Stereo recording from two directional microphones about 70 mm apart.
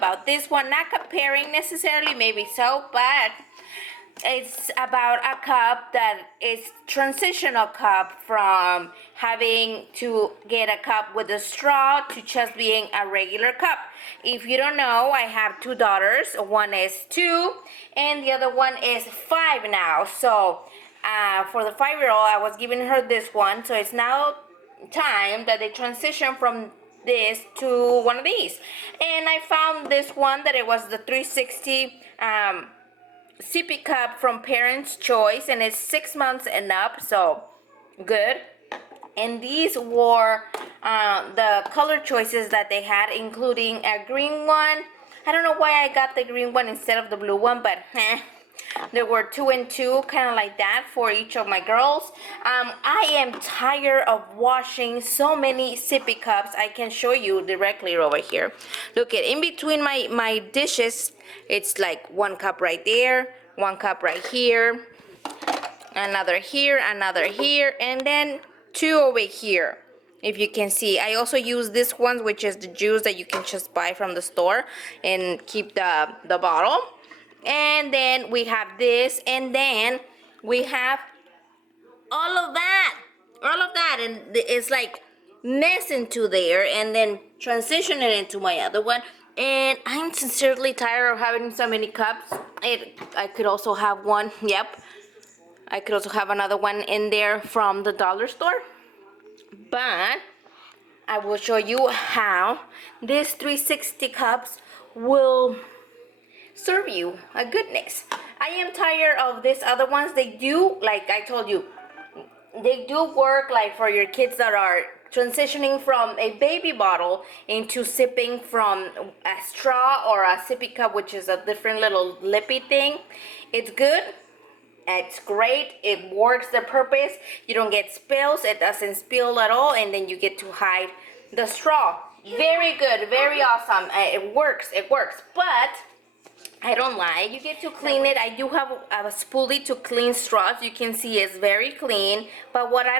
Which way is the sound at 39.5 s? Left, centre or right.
Left.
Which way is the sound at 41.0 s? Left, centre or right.
Left.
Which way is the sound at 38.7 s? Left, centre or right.
Centre.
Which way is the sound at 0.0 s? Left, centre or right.
Left.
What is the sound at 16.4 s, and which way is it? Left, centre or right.
A woman's voice, left.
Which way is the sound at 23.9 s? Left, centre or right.
Left.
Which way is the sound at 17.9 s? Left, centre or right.
Left.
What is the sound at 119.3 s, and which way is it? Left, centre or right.
A woman's voice, left.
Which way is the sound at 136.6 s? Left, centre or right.
Left.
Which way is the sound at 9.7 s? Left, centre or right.
Left.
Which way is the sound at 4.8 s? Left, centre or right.
Left.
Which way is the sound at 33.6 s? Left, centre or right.
Left.